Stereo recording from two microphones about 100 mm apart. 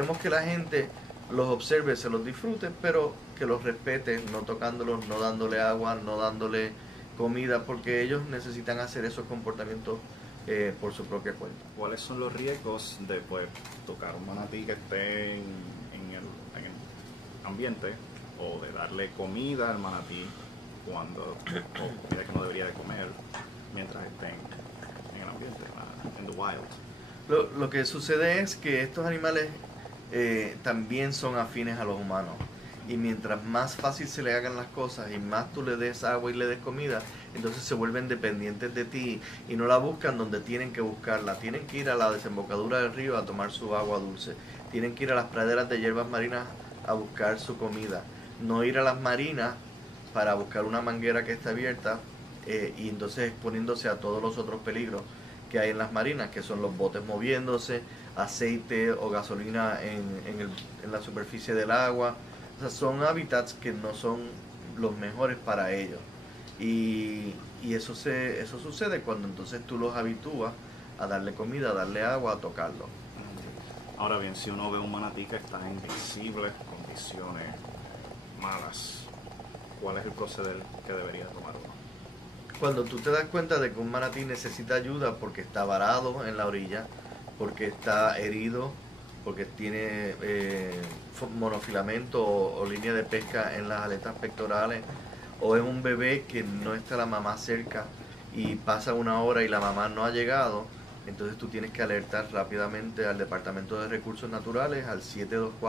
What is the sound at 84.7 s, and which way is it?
Speech, centre (ahead or behind).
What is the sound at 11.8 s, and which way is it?
Speech, 45° left (ahead or behind).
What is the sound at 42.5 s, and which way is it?
Speech, 5° right (ahead or behind).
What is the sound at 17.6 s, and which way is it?
Speech, 45° left (ahead or behind).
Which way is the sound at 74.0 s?
45° left (ahead or behind).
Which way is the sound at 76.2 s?
45° left (ahead or behind).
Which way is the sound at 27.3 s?
Centre (ahead or behind).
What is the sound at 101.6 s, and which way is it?
Speech, centre (ahead or behind).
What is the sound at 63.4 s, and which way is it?
Speech, centre (ahead or behind).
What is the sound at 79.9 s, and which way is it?
Speech, 50° left (ahead or behind).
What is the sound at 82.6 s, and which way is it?
Speech, centre (ahead or behind).